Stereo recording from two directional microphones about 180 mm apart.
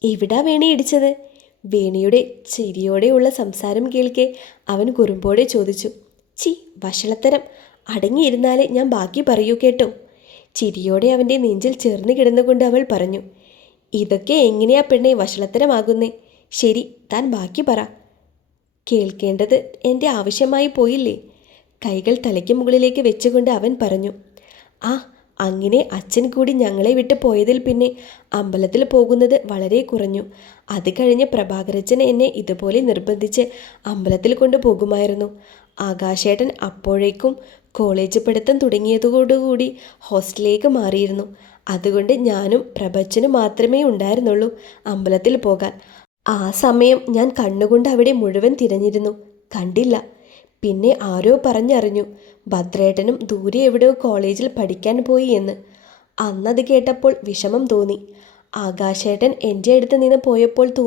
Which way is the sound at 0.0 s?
45° left (ahead or behind).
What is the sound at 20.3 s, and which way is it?
A woman's voice, 50° left (ahead or behind).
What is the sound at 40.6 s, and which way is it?
A woman's voice, 50° left (ahead or behind).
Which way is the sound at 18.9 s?
50° left (ahead or behind).